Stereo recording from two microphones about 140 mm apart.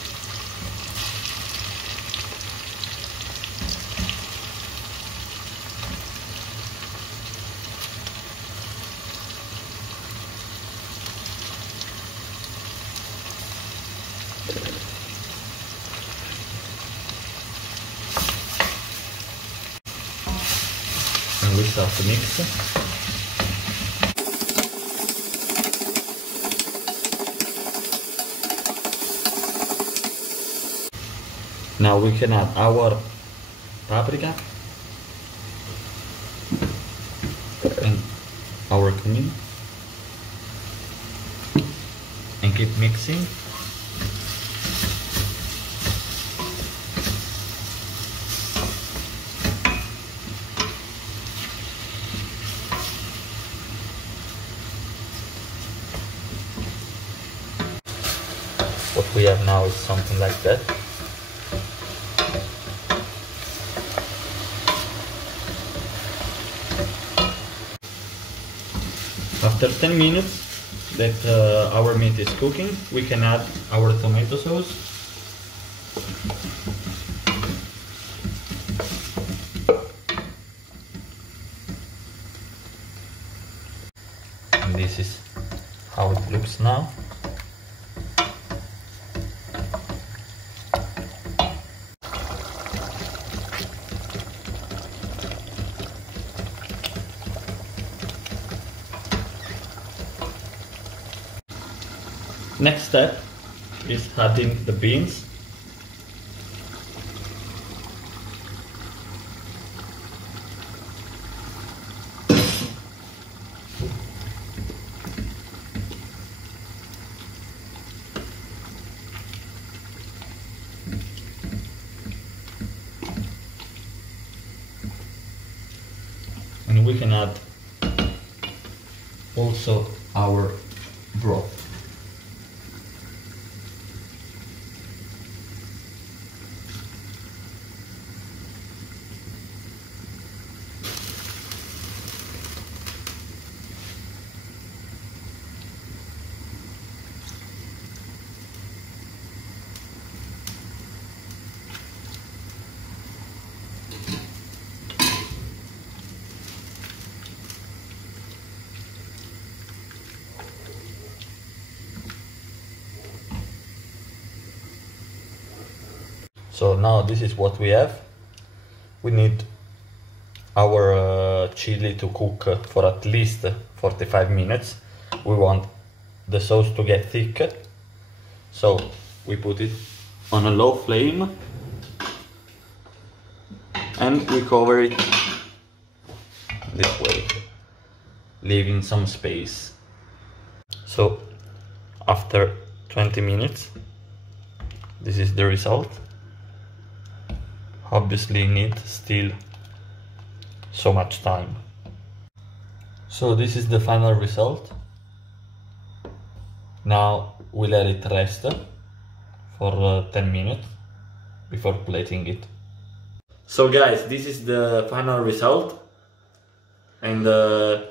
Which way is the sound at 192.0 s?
15° left (ahead or behind).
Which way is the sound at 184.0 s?
20° left (ahead or behind).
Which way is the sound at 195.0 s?
20° left (ahead or behind).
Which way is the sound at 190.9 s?
15° left (ahead or behind).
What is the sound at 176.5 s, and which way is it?
Speech, 20° left (ahead or behind).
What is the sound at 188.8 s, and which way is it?
Speech, 10° left (ahead or behind).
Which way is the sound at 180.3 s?
15° left (ahead or behind).